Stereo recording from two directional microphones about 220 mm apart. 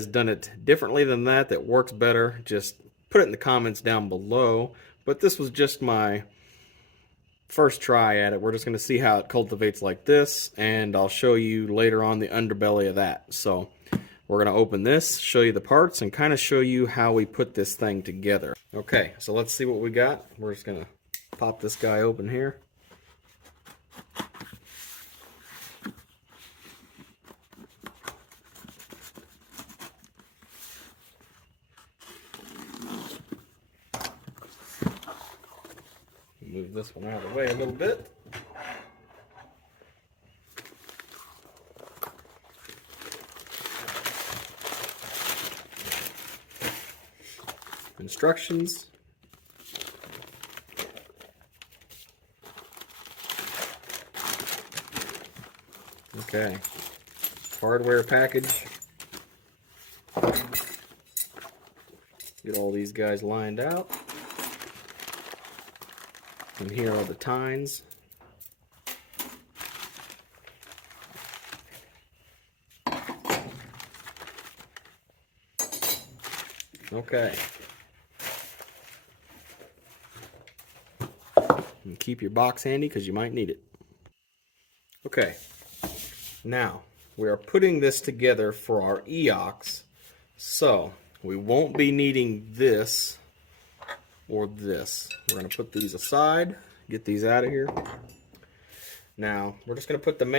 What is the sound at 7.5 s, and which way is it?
Speech, 45° left (ahead or behind).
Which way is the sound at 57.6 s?
65° left (ahead or behind).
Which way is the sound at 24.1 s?
10° left (ahead or behind).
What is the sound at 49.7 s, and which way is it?
Crumpling, 25° left (ahead or behind).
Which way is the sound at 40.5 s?
10° left (ahead or behind).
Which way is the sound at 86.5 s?
65° left (ahead or behind).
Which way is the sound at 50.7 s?
35° left (ahead or behind).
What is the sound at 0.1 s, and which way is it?
Speech, 50° left (ahead or behind).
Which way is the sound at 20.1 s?
65° left (ahead or behind).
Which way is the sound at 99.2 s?
65° left (ahead or behind).